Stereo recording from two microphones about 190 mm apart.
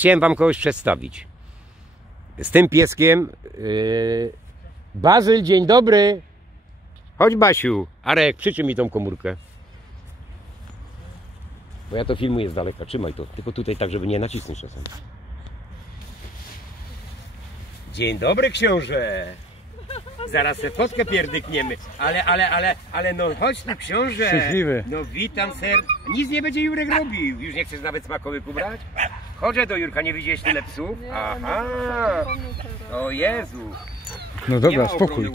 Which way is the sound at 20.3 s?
65° left (ahead or behind).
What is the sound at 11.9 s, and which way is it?
Speech, 25° left (ahead or behind).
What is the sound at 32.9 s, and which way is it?
Speech, 10° left (ahead or behind).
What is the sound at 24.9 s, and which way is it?
A man's voice, 65° left (ahead or behind).